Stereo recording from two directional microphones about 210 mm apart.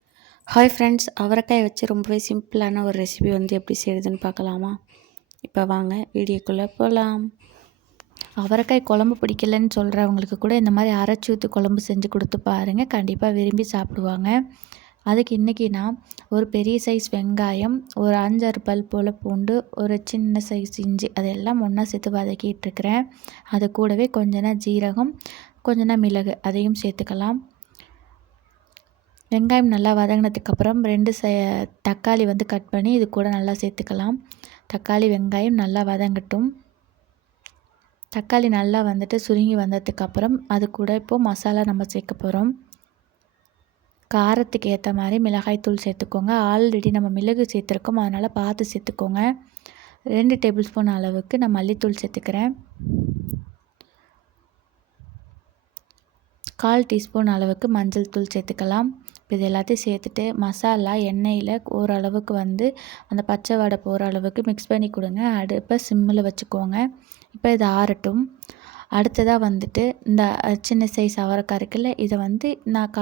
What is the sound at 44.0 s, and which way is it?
A woman's voice, 50° right (ahead or behind).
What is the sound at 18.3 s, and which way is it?
Speech, 50° right (ahead or behind).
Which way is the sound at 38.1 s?
50° right (ahead or behind).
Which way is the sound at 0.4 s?
50° right (ahead or behind).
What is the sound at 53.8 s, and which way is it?
Whispering, 50° right (ahead or behind).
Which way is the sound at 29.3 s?
50° right (ahead or behind).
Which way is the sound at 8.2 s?
50° right (ahead or behind).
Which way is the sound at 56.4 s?
50° right (ahead or behind).